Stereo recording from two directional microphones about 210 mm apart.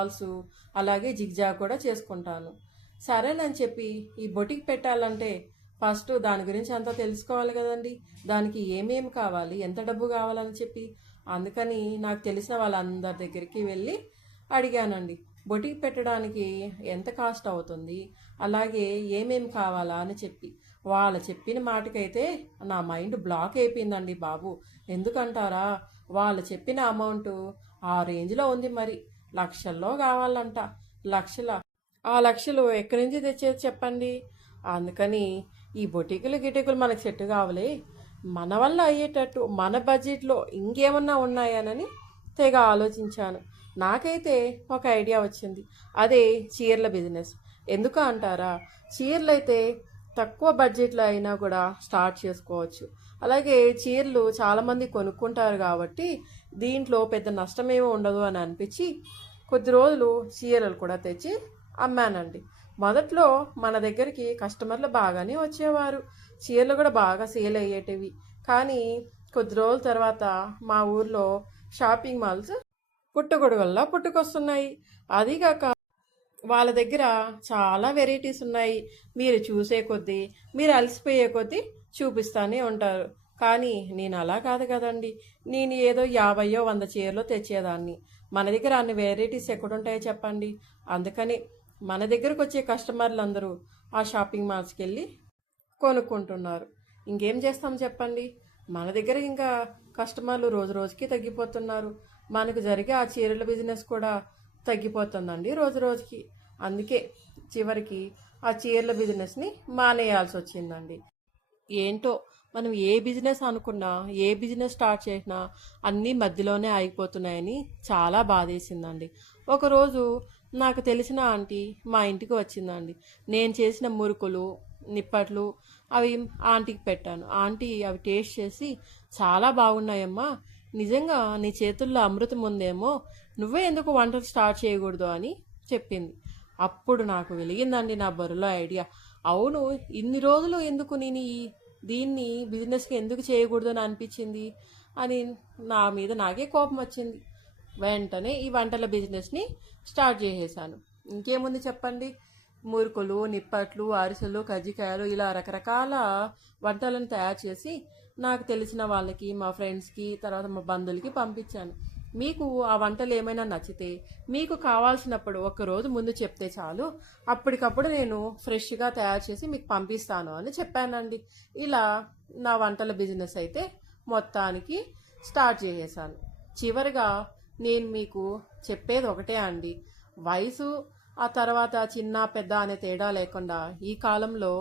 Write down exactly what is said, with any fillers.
Falls అలాగే zigzag కూడా చేసుకుంటాను. సరేనని చెప్పి ఈ బొటిక్ పెట్టాలంటే ఫస్ట్ దాని గురించి అంతా తెలుసుకోవాలి కదండి. దానికి ఏమేమి కావాలి, ఎంత డబ్బు కావాలని చెప్పి అందుకని నాకు తెలిసిన వాళ్ళందరి దగ్గరికి వెళ్ళి అడిగానండి. బొటిక్ పెట్టడానికి ఎంత కాస్ట్ అవుతుంది, అలాగే ఏమేమి కావాలా అని చెప్పి వాళ్ళు చెప్పిన మాటకైతే నా మైండ్ బ్లాక్ అయిపోయిందండి బాబు. ఎందుకంటారా, వాళ్ళు చెప్పిన అమౌంట్ ఆ రేంజ్లో ఉంది. మరి లక్షల్లో కావాలంట. లక్షల ఆ లక్షలు ఎక్కడి నుంచి తెచ్చేది చెప్పండి. అందుకని ఈ బొటికులు గిటికులు మనకు సెట్ కావాలి, మన వల్ల అయ్యేటట్టు మన బడ్జెట్లో ఇంకేమన్నా ఉన్నాయనని తెగ ఆలోచించాను. నాకైతే ఒక ఐడియా వచ్చింది, అదే చీరల బిజినెస్. ఎందుకు అంటారా, చీరలు అయితే తక్కువ బడ్జెట్లో అయినా కూడా స్టార్ట్ చేసుకోవచ్చు. అలాగే చీరలు చాలామంది కొనుక్కుంటారు కాబట్టి దీంట్లో పెద్ద నష్టమేమీ ఉండదు అని అనిపించి కొద్ది రోజులు చీరలు కూడా తెచ్చి అమ్మానండి. మొదట్లో మన దగ్గరికి కస్టమర్లు బాగానే వచ్చేవారు, చీరలు కూడా బాగా సేల్ అయ్యేటివి. కానీ కొద్ది రోజుల తర్వాత మా ఊర్లో షాపింగ్ మాల్స్ పుట్టుగొడుగుల్లా పుట్టుకొస్తున్నాయి. అదిగాక వాళ్ళ దగ్గర చాలా వెరైటీస్ ఉన్నాయి. మీరు చూసే కొద్దీ, మీరు అలసిపోయే కొద్దీ చూపిస్తూనే ఉంటారు. కానీ నేను అలా కాదు కదండి. నేను ఏదో యాభైయో వంద చీరలో తెచ్చేదాన్ని. మన దగ్గర అన్ని వెరైటీస్ ఎక్కడుంటాయో చెప్పండి. అందుకని మన దగ్గరకు వచ్చే కస్టమర్లు అందరూ ఆ షాపింగ్ మాల్స్కి వెళ్ళి కొనుక్కుంటున్నారు. ఇంకేం చేస్తాం చెప్పండి. మన దగ్గర ఇంకా కస్టమర్లు రోజు రోజుకి తగ్గిపోతున్నారు. మనకు జరిగే ఆ చీరల బిజినెస్ కూడా తగ్గిపోతుందండి రోజు రోజుకి. అందుకే చివరికి ఆ చీరల బిజినెస్ని మానేయాల్సి వచ్చిందండి. ఏంటో మనం ఏ బిజినెస్ అనుకున్నా, ఏ బిజినెస్ స్టార్ట్ చేసినా అన్నీ మధ్యలోనే ఆగిపోతున్నాయని చాలా బాధేసిందండి. ఒకరోజు నాకు తెలిసిన ఆంటీ మా ఇంటికి వచ్చిందండి. నేను చేసిన మురుకులు, నిప్పట్లు అవి ఆంటీకి పెట్టాను. ఆంటీ అవి టేస్ట్ చేసి చాలా బాగున్నాయమ్మా, నిజంగా నీ చేతుల్లో అమృతం ఉందేమో, నువ్వే ఎందుకు వంటలు స్టార్ట్ చేయకూడదు అని చెప్పింది. అప్పుడు నాకు వెలిగిందండి నా బుర్రలో ఐడియా. అవును, ఇన్ని రోజులు ఎందుకు నేను ఈ దీన్ని బిజినెస్కి ఎందుకు చేయకూడదు అని అనిపించింది అని నా మీద నాకే కోపం వచ్చింది. వెంటనే ఈ వంటల బిజినెస్ని స్టార్ట్ చేసేసాను. ఇంకేముంది చెప్పండి, మురుకులు, నిప్పట్లు, అరిసెలు, కజ్జికాయలు ఇలా రకరకాల వంటలను తయారు చేసి నాకు తెలిసిన వాళ్ళకి, మా ఫ్రెండ్స్కి, తర్వాత మా బంధువులకి పంపించాను. మీకు ఆ వంటలు ఏమైనా నచ్చితే మీకు కావాల్సినప్పుడు ఒక్కరోజు ముందు చెప్తే చాలు, అప్పటికప్పుడు నేను ఫ్రెష్గా తయారు చేసి మీకు పంపిస్తాను అని చెప్పానండి. ఇలా నా వంటల బిజినెస్ అయితే మొత్తానికి స్టార్ట్ చేసేసాను. చివరిగా నేను మీకు చెప్పేది ఒకటే అండి, వయసు ఆ తర్వాత చిన్న పెద్ద అనే తేడా లేకుండా ఈ కాలంలో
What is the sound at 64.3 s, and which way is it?
Speech, centre (ahead or behind).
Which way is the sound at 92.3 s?
25° right (ahead or behind).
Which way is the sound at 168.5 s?
25° right (ahead or behind).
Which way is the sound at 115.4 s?
30° right (ahead or behind).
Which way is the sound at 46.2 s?
25° right (ahead or behind).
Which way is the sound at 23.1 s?
25° right (ahead or behind).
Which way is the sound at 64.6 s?
20° right (ahead or behind).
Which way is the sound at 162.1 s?
25° right (ahead or behind).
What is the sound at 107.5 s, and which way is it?
A woman's voice, 20° right (ahead or behind).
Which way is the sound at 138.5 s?
25° right (ahead or behind).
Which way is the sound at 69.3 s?
20° right (ahead or behind).